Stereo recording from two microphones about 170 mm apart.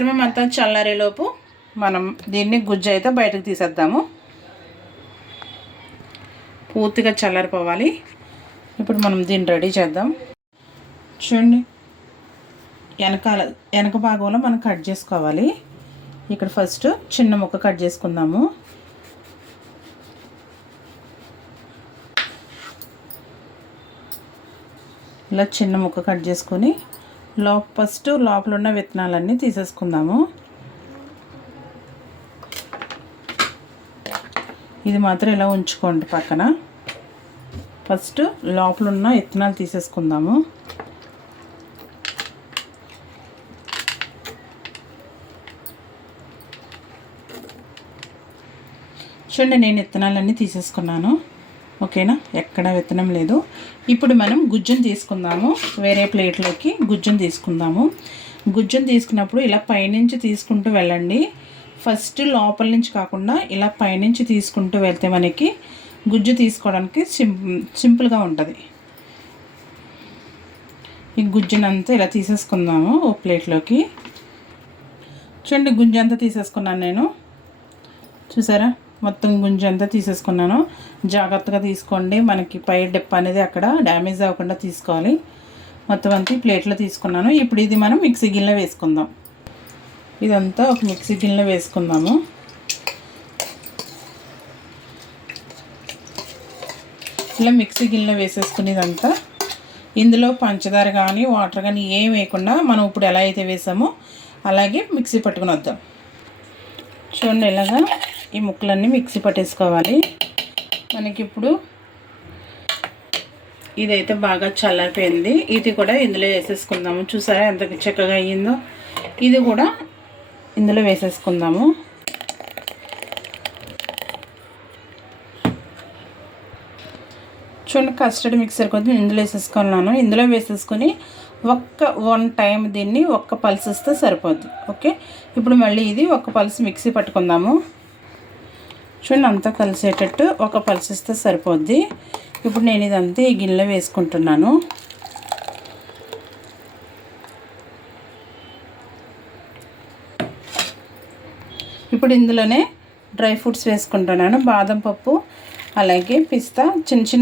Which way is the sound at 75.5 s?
35° left (ahead or behind).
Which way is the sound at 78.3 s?
35° left (ahead or behind).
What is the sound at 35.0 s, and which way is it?
Speech, 40° left (ahead or behind).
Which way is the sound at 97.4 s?
35° left (ahead or behind).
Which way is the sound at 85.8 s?
40° left (ahead or behind).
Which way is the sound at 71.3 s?
40° left (ahead or behind).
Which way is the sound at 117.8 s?
10° left (ahead or behind).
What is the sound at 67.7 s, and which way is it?
Speech, 40° left (ahead or behind).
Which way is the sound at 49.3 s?
40° left (ahead or behind).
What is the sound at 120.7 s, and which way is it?
Speech, 10° left (ahead or behind).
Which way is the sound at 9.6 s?
20° right (ahead or behind).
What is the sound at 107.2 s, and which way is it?
Speech, 10° left (ahead or behind).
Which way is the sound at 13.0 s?
40° left (ahead or behind).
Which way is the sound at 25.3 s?
35° left (ahead or behind).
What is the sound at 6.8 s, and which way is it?
Speech, 10° right (ahead or behind).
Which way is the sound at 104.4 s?
35° left (ahead or behind).